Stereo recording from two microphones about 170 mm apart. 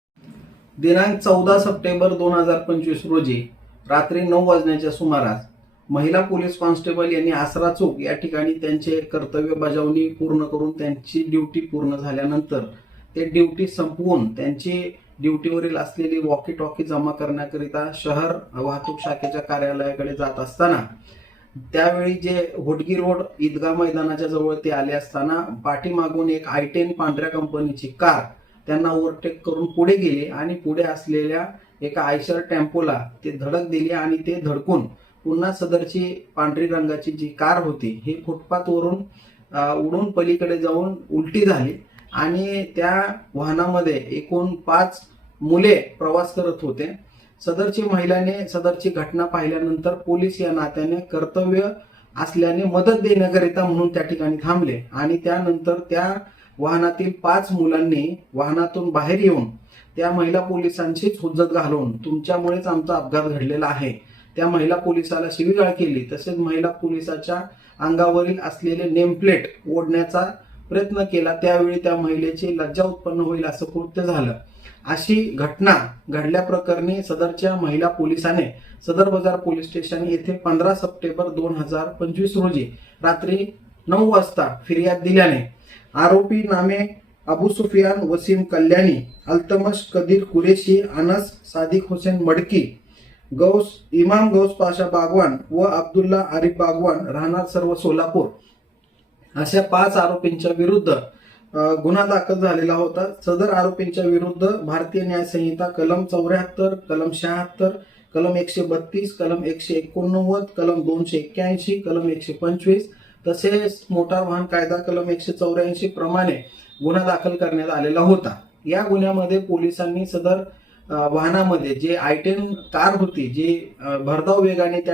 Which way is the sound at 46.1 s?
20° left (ahead or behind).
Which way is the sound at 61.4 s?
15° left (ahead or behind).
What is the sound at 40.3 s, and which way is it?
Speech, 15° left (ahead or behind).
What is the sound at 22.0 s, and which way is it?
Speech, 15° left (ahead or behind).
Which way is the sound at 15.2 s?
15° left (ahead or behind).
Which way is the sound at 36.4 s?
15° left (ahead or behind).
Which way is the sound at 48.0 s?
15° left (ahead or behind).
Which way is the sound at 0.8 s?
20° left (ahead or behind).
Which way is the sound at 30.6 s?
15° left (ahead or behind).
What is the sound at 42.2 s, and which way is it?
A man's voice, 20° left (ahead or behind).